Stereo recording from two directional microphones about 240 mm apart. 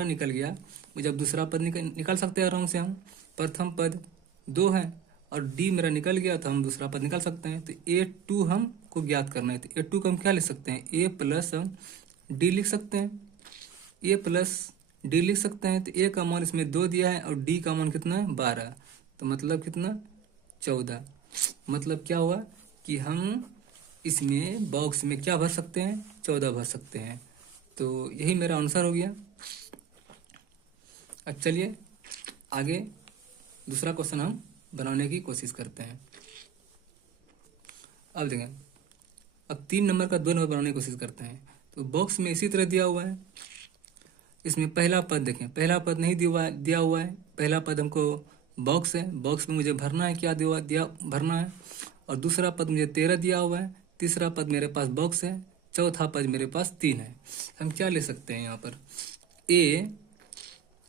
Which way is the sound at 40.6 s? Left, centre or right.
Right.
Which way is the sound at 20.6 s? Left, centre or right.
Right.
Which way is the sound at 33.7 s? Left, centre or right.
Right.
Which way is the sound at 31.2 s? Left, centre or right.
Right.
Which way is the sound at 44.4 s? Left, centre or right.
Right.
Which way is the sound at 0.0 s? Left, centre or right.
Right.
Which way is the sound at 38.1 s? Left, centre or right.
Right.